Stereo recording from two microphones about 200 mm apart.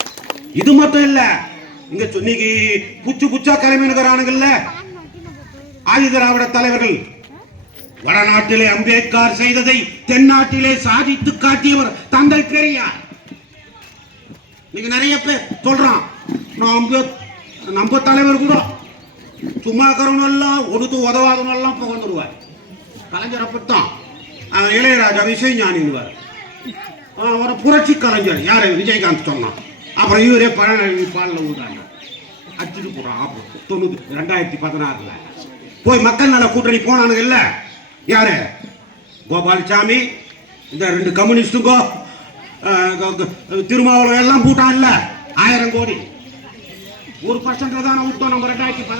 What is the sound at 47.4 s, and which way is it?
Speech, 55° right (ahead or behind).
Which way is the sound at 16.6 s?
55° right (ahead or behind).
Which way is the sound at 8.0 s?
55° right (ahead or behind).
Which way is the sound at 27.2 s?
55° right (ahead or behind).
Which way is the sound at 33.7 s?
55° right (ahead or behind).